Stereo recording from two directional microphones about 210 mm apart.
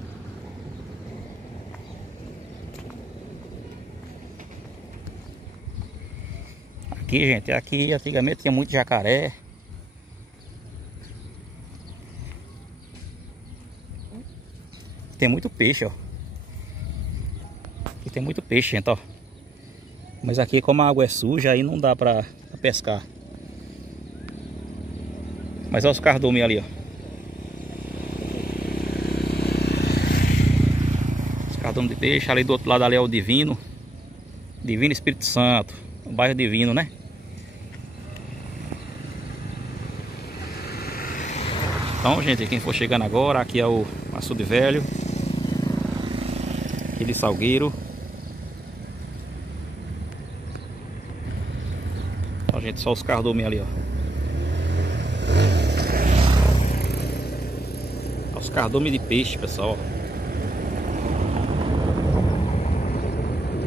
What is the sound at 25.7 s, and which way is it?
Speech, 10° right (ahead or behind).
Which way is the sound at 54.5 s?
55° right (ahead or behind).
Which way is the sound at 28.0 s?
45° left (ahead or behind).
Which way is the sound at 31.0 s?
35° right (ahead or behind).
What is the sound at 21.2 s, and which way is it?
A man's voice, 40° right (ahead or behind).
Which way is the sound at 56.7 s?
50° left (ahead or behind).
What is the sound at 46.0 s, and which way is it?
Vehicle, 30° right (ahead or behind).